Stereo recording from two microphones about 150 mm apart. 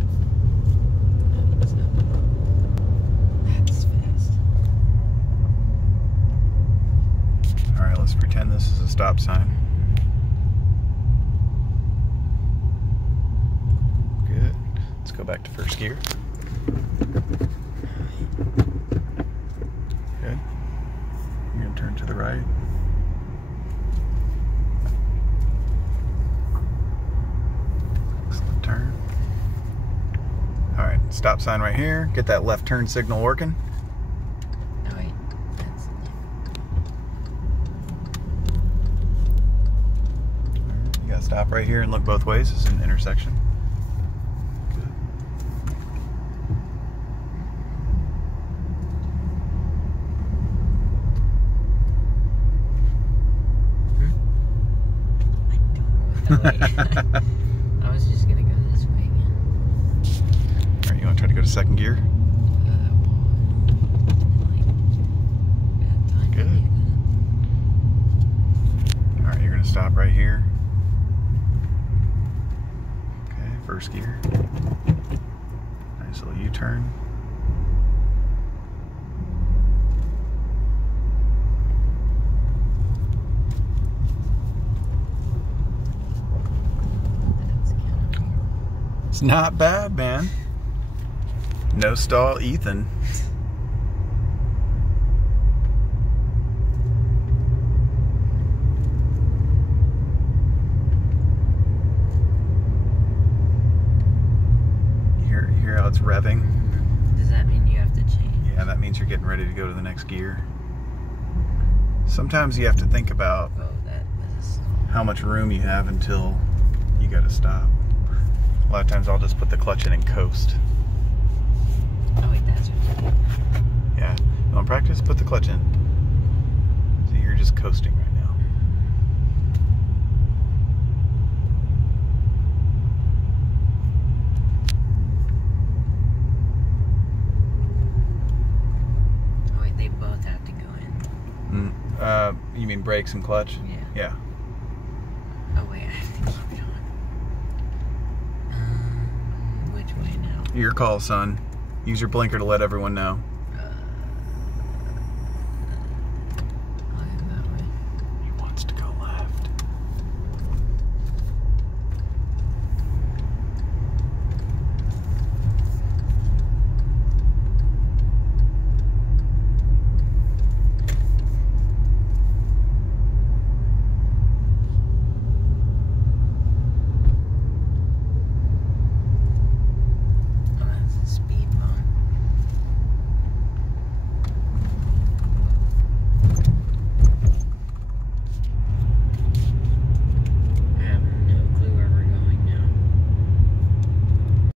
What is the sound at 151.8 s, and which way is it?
Speech, 15° right (ahead or behind).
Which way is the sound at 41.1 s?
80° right.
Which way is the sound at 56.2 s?
Centre (ahead or behind).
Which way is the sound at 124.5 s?
10° left (ahead or behind).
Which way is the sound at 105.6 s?
15° right (ahead or behind).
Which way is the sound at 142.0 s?
30° right (ahead or behind).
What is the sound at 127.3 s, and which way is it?
Speech, 5° left (ahead or behind).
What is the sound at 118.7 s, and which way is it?
Speech, 5° right (ahead or behind).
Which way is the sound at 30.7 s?
5° right (ahead or behind).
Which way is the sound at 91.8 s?
Centre (ahead or behind).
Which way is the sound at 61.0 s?
Centre (ahead or behind).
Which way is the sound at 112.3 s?
15° right (ahead or behind).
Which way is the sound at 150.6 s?
Centre (ahead or behind).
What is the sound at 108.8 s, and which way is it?
Speech, 15° right (ahead or behind).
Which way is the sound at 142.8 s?
30° right (ahead or behind).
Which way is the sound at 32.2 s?
20° right (ahead or behind).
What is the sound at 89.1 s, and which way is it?
Speech, 40° right (ahead or behind).